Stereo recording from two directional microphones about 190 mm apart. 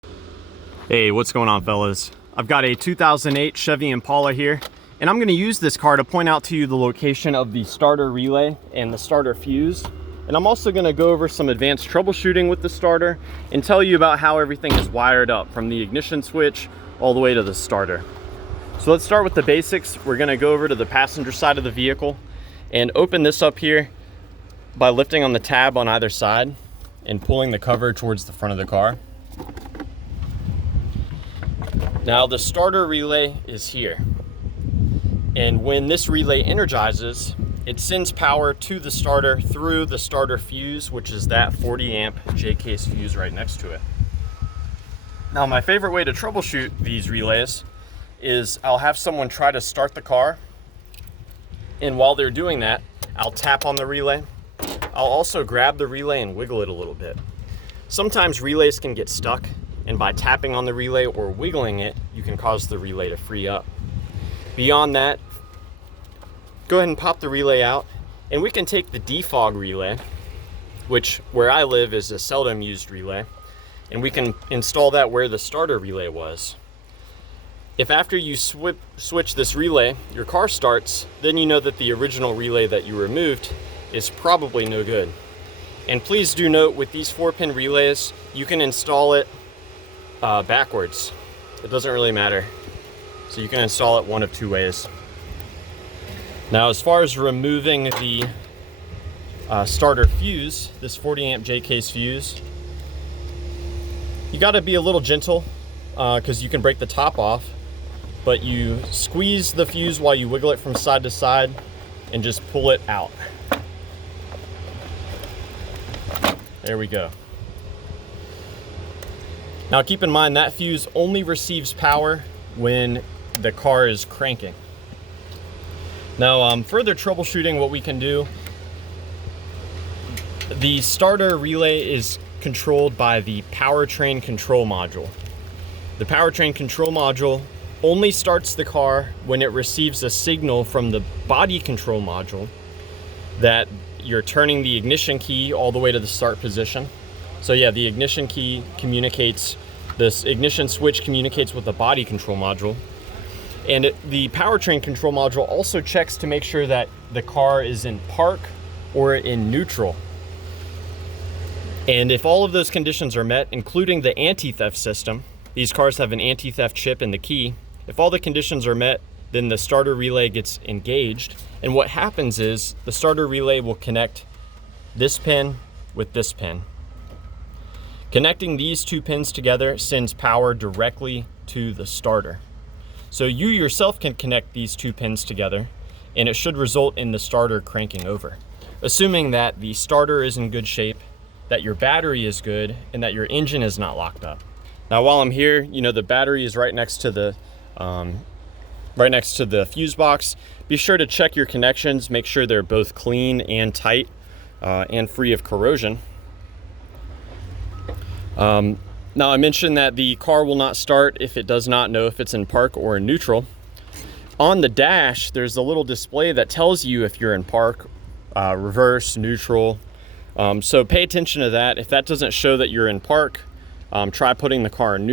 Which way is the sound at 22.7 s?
5° right (ahead or behind).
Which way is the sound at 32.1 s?
30° right (ahead or behind).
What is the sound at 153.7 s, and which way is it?
Speech, 35° right (ahead or behind).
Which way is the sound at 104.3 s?
25° right (ahead or behind).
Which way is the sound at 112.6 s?
25° right (ahead or behind).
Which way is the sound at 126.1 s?
35° right (ahead or behind).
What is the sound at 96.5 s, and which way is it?
Speech, 35° right (ahead or behind).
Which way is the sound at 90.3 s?
25° right (ahead or behind).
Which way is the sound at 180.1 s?
25° right (ahead or behind).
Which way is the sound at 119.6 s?
25° right (ahead or behind).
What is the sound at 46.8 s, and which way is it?
Speech, 10° right (ahead or behind).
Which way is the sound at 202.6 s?
40° right (ahead or behind).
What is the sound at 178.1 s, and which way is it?
Speech, 30° right (ahead or behind).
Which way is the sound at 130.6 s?
30° right (ahead or behind).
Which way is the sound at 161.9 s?
35° right (ahead or behind).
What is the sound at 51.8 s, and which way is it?
Speech, 25° right (ahead or behind).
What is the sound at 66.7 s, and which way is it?
Speech, 20° right (ahead or behind).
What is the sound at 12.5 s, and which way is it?
Speech, 15° right (ahead or behind).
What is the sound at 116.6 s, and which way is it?
Speech, 25° right (ahead or behind).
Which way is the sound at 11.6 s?
5° right (ahead or behind).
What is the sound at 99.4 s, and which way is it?
Speech, 25° right (ahead or behind).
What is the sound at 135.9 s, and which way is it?
Speech, 35° right (ahead or behind).